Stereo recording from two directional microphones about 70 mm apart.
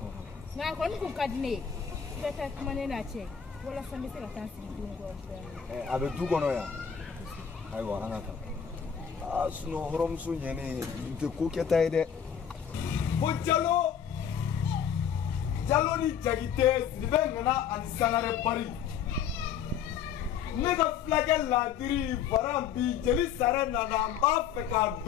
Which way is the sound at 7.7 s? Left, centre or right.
Right.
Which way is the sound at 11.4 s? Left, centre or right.
Centre.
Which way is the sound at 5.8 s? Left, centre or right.
Centre.